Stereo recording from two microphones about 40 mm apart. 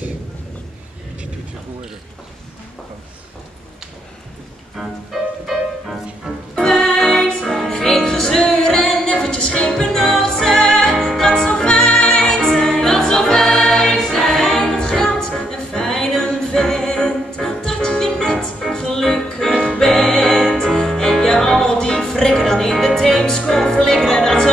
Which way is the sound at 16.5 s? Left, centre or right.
Centre.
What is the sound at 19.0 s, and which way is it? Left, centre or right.
Music, centre.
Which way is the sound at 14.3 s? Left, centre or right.
Centre.